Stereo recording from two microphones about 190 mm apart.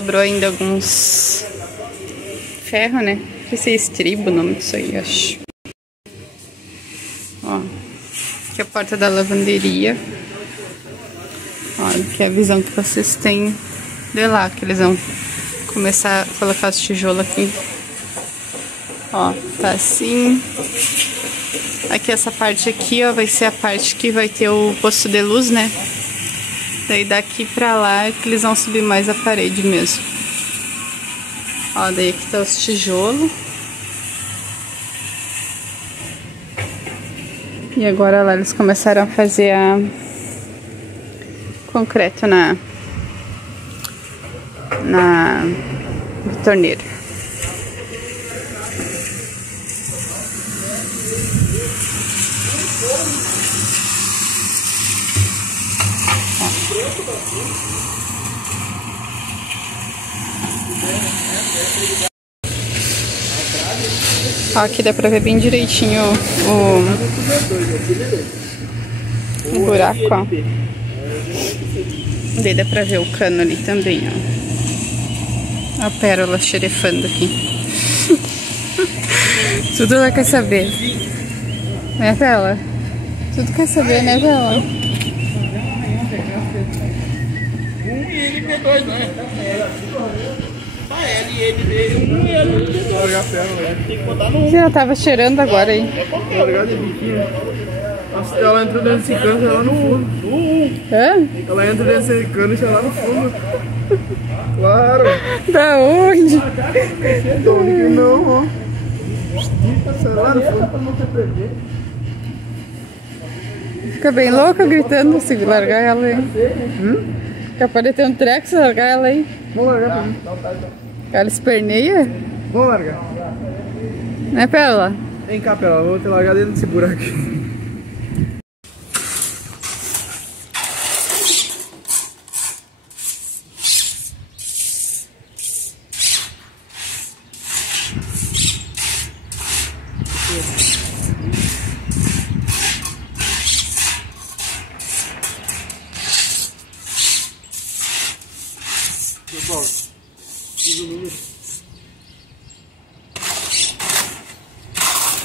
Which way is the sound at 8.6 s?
10° right (ahead or behind).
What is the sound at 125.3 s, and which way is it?
Speech, 80° right.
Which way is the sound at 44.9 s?
10° right (ahead or behind).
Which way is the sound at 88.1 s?
50° right (ahead or behind).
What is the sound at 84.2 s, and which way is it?
Speech, 40° left (ahead or behind).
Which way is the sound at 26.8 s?
5° left (ahead or behind).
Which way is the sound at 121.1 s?
25° right (ahead or behind).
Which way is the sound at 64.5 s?
5° right (ahead or behind).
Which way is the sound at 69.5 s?
Centre (ahead or behind).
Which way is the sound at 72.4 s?
10° right (ahead or behind).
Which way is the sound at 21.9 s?
Centre (ahead or behind).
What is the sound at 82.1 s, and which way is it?
Speech, 10° left (ahead or behind).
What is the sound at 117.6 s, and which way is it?
Speech, 30° right (ahead or behind).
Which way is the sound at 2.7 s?
5° right (ahead or behind).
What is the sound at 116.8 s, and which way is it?
Speech, 85° right.